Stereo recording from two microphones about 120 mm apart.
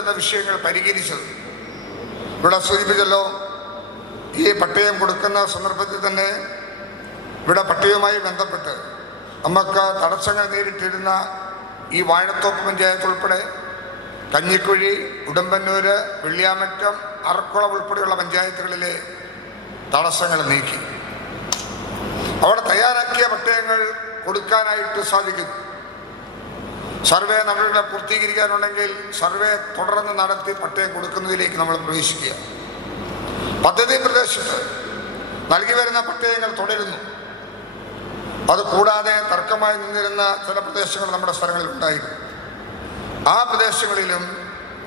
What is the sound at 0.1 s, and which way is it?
A man's voice, 35° left (ahead or behind).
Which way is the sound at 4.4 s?
35° left (ahead or behind).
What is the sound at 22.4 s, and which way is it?
A man's voice, 35° left (ahead or behind).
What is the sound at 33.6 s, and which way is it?
A man's voice, 35° left (ahead or behind).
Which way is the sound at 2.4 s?
35° left (ahead or behind).